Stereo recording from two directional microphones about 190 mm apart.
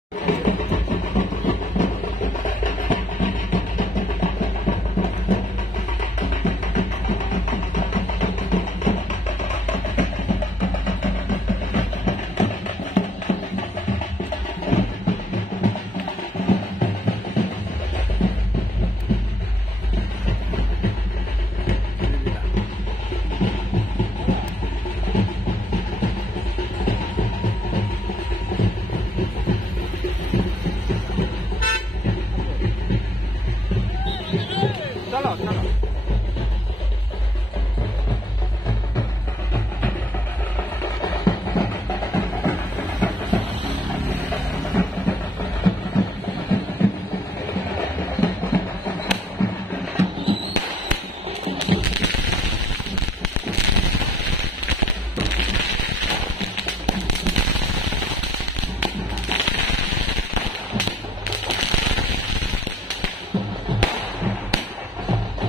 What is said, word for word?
चलो चलो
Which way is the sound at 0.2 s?
40° left (ahead or behind).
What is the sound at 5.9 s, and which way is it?
Music, 40° left (ahead or behind).